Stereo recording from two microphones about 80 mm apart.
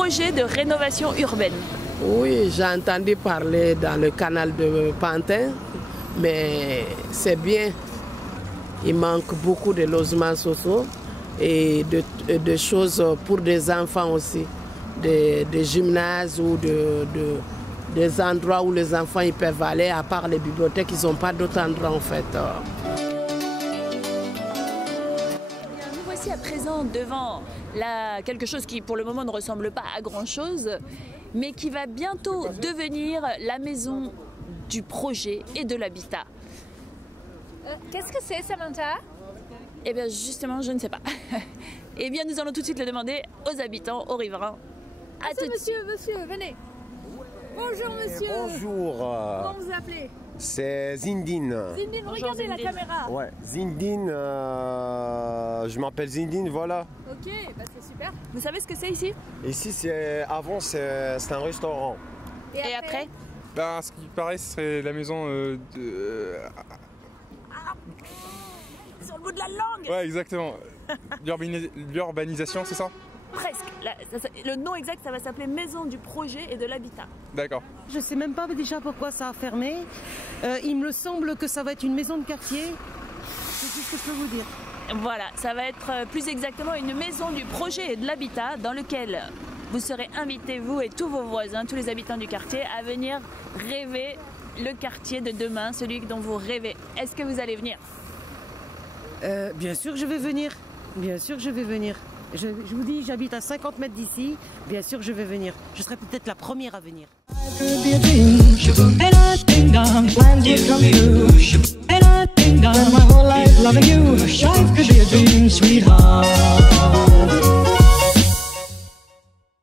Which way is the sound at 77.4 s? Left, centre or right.
Centre.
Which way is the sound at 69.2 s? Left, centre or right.
Left.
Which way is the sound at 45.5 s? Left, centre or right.
Left.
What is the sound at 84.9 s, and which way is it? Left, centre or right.
Speech, centre.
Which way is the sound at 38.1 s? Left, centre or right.
Centre.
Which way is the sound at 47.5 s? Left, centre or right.
Right.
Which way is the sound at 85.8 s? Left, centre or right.
Centre.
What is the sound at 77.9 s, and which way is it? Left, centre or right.
Speech, centre.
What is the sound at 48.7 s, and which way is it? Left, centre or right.
Speech, centre.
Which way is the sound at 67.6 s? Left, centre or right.
Left.